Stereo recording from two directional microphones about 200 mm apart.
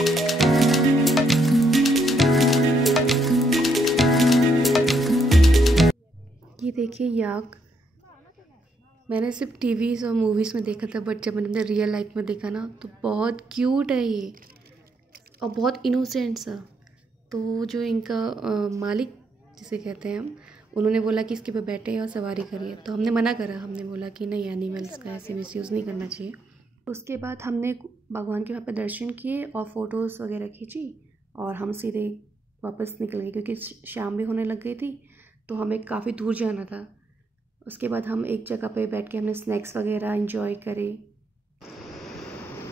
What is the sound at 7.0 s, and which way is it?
Speech, 5° right (ahead or behind).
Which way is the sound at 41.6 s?
Centre (ahead or behind).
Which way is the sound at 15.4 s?
Centre (ahead or behind).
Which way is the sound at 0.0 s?
Centre (ahead or behind).